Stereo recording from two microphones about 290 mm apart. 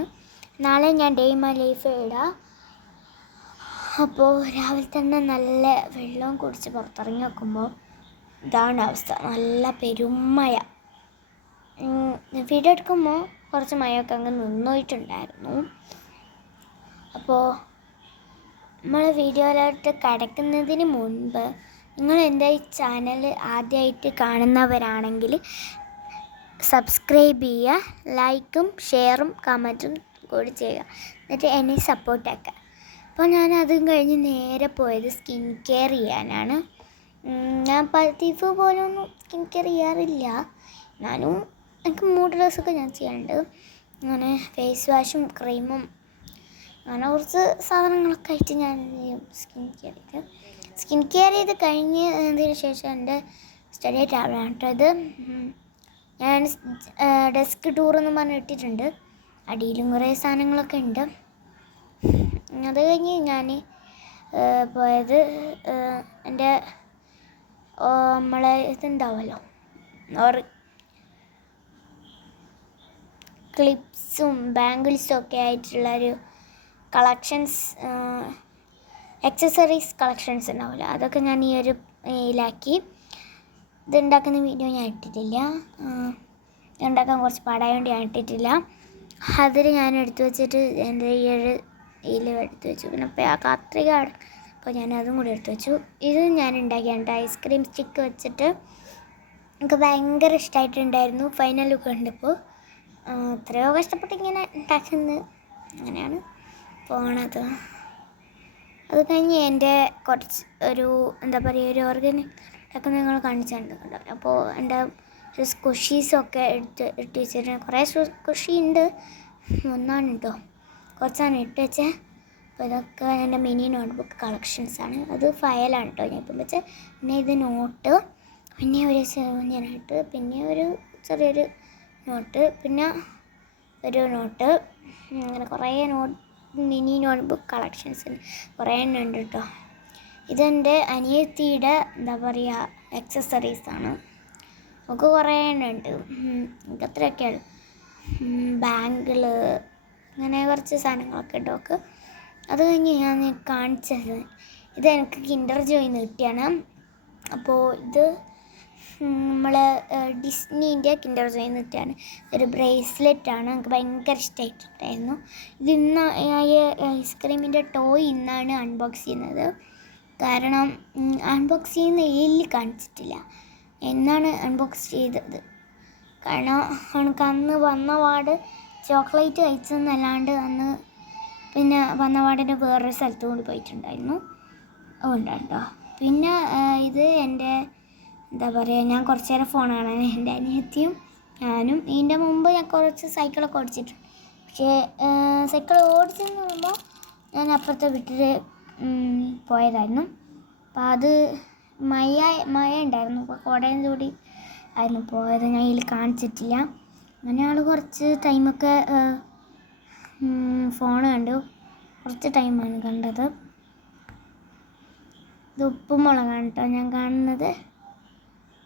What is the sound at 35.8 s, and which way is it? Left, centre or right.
A child's voice, left.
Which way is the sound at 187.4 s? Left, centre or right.
Left.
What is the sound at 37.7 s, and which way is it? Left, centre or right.
A child's voice, left.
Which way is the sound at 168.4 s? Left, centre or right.
Left.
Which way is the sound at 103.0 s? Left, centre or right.
Left.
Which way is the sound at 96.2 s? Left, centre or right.
Left.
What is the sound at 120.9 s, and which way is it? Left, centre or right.
A woman's voice, left.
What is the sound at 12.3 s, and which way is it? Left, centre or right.
A woman's voice, left.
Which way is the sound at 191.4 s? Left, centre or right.
Left.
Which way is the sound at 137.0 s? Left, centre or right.
Left.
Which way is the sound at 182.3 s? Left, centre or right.
Left.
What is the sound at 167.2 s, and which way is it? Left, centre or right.
Speech, left.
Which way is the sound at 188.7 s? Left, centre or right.
Left.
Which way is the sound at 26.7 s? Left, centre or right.
Left.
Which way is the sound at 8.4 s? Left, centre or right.
Left.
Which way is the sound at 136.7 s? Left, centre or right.
Left.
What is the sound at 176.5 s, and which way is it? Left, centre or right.
A woman's voice, left.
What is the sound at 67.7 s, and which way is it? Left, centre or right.
A woman's voice, left.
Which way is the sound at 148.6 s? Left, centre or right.
Left.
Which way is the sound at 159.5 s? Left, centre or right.
Left.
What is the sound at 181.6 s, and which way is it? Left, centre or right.
A woman's voice, left.